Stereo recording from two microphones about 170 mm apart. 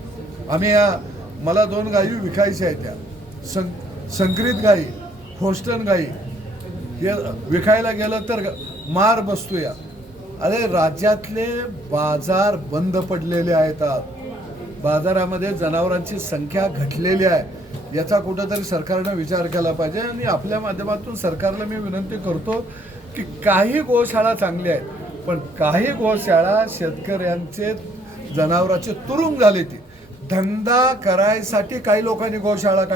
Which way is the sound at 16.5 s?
15° right (ahead or behind).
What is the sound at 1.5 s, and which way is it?
A man's voice, 15° right (ahead or behind).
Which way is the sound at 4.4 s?
15° right (ahead or behind).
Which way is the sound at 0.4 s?
20° right (ahead or behind).